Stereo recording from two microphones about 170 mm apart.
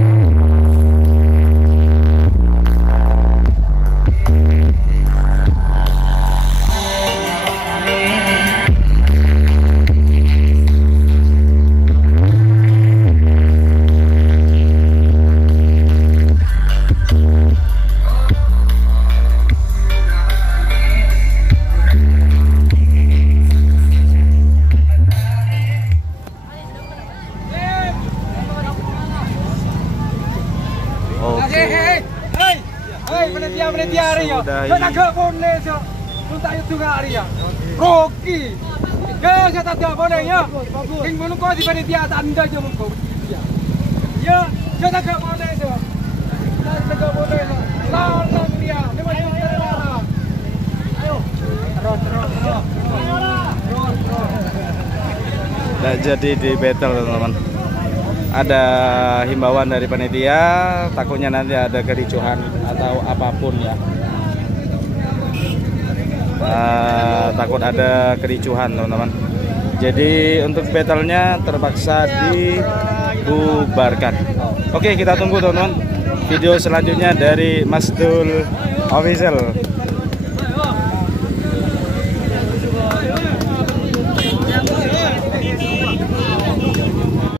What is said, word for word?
Sudah ini. Agak boleh sih. Untuk itu hari ya. Rocky. Ya saya tak ada boleh ya. King mana kau di panitia anda je mungkin. Ya saya tak ada boleh sih. Saya tak ada boleh. Lawan dia. Memang dia lah. Ayo. Terus terus terus. Terus terus. Tidak jadi di battle teman-teman. Ada himbauan dari panitia, takutnya nanti ada kericuhan atau apapun ya. Uh, takut ada kericuhan teman-teman. Jadi untuk battlenya terpaksa dibubarkan. Oke, kita tunggu teman-teman video selanjutnya dari Mas Dul Official.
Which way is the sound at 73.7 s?
Centre (ahead or behind).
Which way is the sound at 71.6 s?
20° left (ahead or behind).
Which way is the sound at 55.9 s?
Centre (ahead or behind).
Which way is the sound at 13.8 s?
5° right (ahead or behind).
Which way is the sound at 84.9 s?
80° left.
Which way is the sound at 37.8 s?
Centre (ahead or behind).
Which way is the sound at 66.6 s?
Centre (ahead or behind).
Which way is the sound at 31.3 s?
60° left (ahead or behind).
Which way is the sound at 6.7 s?
Centre (ahead or behind).